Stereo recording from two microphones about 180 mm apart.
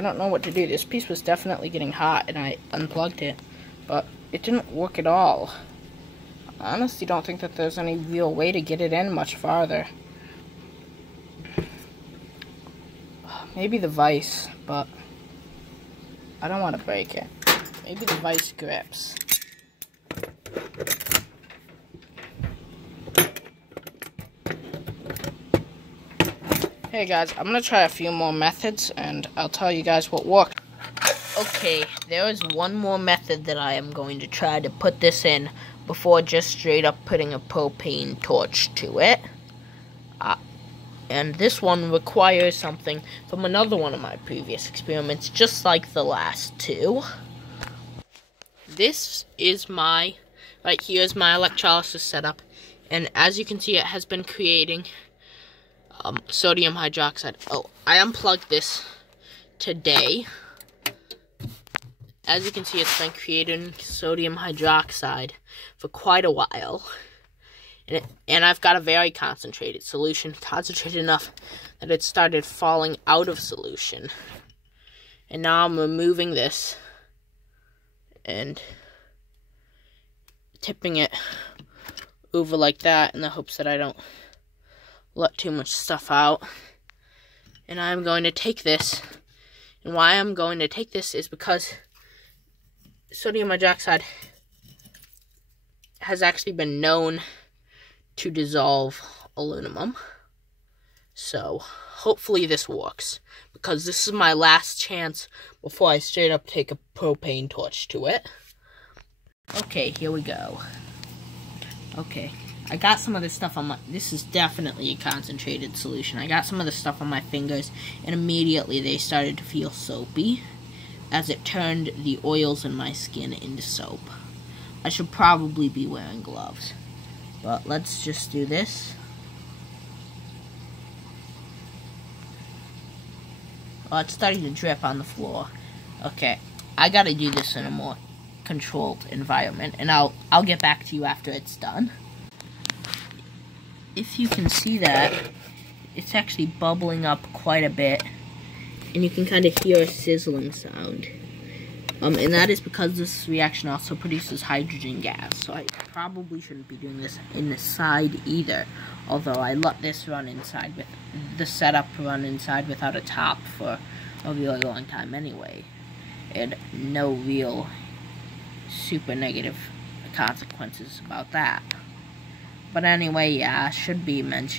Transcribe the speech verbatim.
I don't know what to do. This piece was definitely getting hot and I unplugged it, but it didn't work at all. I honestly don't think that there's any real way to get it in much farther. Maybe the vise, but I don't want to break it. Maybe the vise grips. Hey guys, I'm going to try a few more methods and I'll tell you guys what worked. Okay, there is one more method that I am going to try to put this in before just straight up putting a propane torch to it. Uh, and this one requires something from another one of my previous experiments, just like the last two. This is my, right here is my electrolysis setup, and as you can see it has been creating um, sodium hydroxide. Oh, I unplugged this today. As you can see, it's been creating sodium hydroxide for quite a while. And, it, and I've got a very concentrated solution, concentrated enough that it started falling out of solution. And now I'm removing this and tipping it over like that in the hopes that I don't let too much stuff out. And I'm going to take this, and why I'm going to take this is because sodium hydroxide has actually been known to dissolve aluminum. So hopefully this works, because this is my last chance before I straight up take a propane torch to it. Okay, here we go. Okay, I got some of this stuff on my, this is definitely a concentrated solution. I got some of the stuff on my fingers, and immediately they started to feel soapy, as it turned the oils in my skin into soap. I should probably be wearing gloves, but let's just do this. Oh, it's starting to drip on the floor. Okay, I gotta do this in a more controlled environment, and I'll I'll get back to you after it's done. If you can see that, it's actually bubbling up quite a bit, and you can kind of hear a sizzling sound. Um, and that is because this reaction also produces hydrogen gas, so I probably shouldn't be doing this inside either, although I let this run inside with the setup run inside without a top for a really long time anyway, and no real super negative consequences about that. But anyway, yeah, I should be mentioned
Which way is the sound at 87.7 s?
Centre (ahead or behind).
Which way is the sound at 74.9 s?
5° left (ahead or behind).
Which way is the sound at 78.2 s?
10° left (ahead or behind).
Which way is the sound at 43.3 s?
10° left (ahead or behind).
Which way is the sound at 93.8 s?
10° right (ahead or behind).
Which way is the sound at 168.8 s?
25° left (ahead or behind).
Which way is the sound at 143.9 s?
10° left (ahead or behind).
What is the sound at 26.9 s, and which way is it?
Speech, 5° right (ahead or behind).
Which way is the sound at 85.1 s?
10° left (ahead or behind).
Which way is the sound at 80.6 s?
25° left (ahead or behind).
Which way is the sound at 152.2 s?
5° left (ahead or behind).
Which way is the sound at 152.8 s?
10° left (ahead or behind).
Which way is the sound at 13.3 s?
5° left (ahead or behind).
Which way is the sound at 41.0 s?
5° left (ahead or behind).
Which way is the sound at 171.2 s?
20° left (ahead or behind).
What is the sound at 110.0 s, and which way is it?
Speech, 10° left (ahead or behind).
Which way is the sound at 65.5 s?
10° left (ahead or behind).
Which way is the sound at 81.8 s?
45° left (ahead or behind).